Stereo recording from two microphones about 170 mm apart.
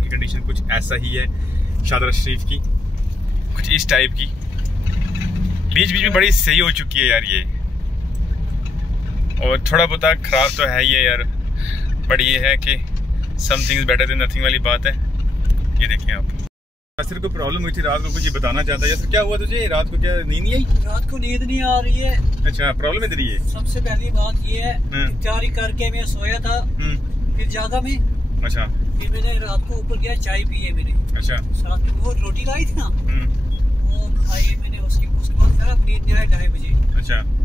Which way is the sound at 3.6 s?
Centre (ahead or behind).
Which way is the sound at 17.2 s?
20° right (ahead or behind).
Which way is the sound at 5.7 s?
5° right (ahead or behind).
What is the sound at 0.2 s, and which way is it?
Speech, 5° right (ahead or behind).